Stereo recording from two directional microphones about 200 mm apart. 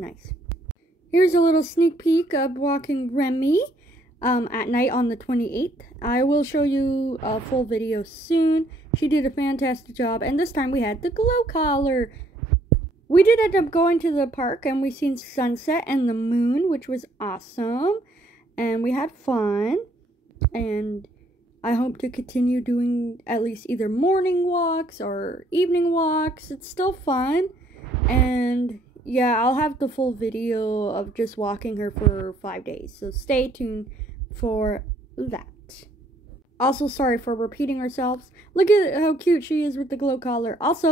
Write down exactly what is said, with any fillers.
Nice. Here's a little sneak peek of walking Remy um, at night on the twenty-eighth. I will show you a full video soon. She did a fantastic job, and this time we had the glow collar. We did end up going to the park, and we seen sunset and the moon, which was awesome, and we had fun, and I hope to continue doing at least either morning walks or evening walks. It's still fun, and yeah, I'll have the full video of just walking her for five days, so stay tuned for that. Also, sorry for repeating ourselves. Look at how cute she is with the glow collar. Also,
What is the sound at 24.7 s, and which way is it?
Speech, 55° left (ahead or behind).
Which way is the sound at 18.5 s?
45° left (ahead or behind).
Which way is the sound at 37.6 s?
10° left (ahead or behind).